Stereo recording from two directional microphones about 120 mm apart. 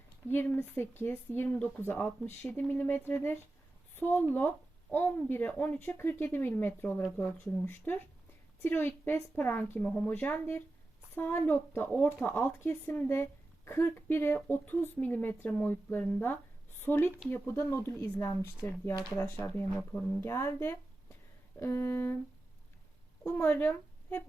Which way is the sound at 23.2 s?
20° left (ahead or behind).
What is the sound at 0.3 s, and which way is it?
Speech, 20° left (ahead or behind).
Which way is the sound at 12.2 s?
15° left (ahead or behind).